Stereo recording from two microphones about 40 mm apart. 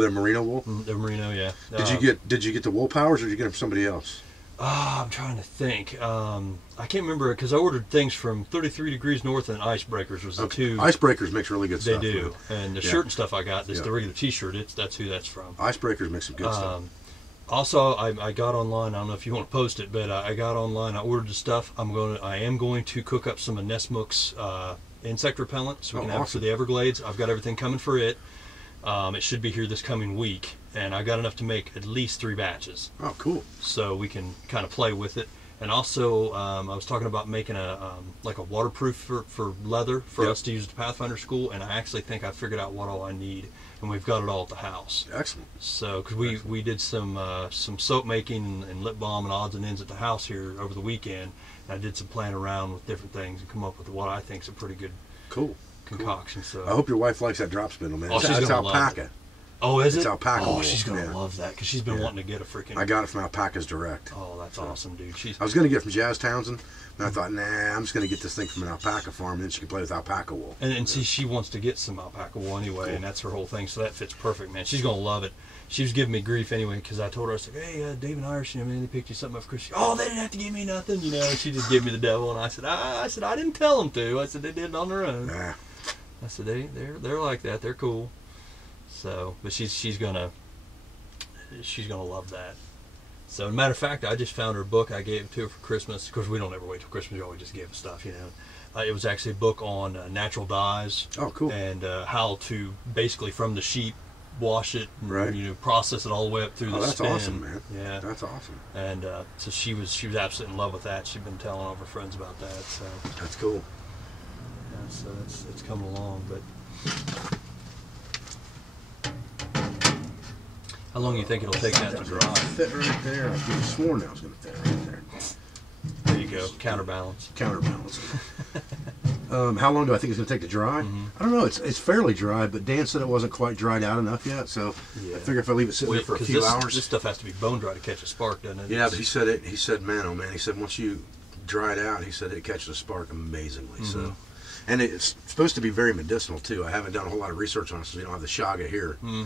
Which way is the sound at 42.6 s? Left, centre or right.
Centre.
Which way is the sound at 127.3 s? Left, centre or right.
Centre.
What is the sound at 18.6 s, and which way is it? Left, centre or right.
Speech, centre.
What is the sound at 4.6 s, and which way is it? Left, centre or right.
Speech, right.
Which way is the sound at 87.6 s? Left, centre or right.
Centre.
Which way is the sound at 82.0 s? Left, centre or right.
Centre.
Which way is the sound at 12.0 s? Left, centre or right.
Centre.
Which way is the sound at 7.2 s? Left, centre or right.
Centre.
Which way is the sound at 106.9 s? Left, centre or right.
Centre.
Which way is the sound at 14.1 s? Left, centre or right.
Right.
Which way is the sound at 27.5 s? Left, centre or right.
Centre.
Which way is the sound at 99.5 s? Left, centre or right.
Centre.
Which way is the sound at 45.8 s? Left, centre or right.
Centre.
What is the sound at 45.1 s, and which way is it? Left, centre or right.
Speech, centre.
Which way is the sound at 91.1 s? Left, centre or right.
Right.